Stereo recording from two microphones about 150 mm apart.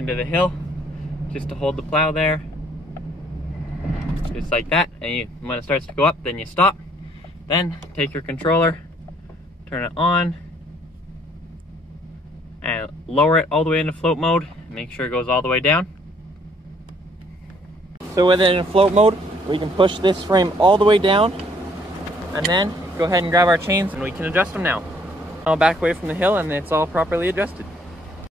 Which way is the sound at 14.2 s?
5° left (ahead or behind).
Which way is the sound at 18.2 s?
30° right (ahead or behind).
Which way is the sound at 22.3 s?
25° right (ahead or behind).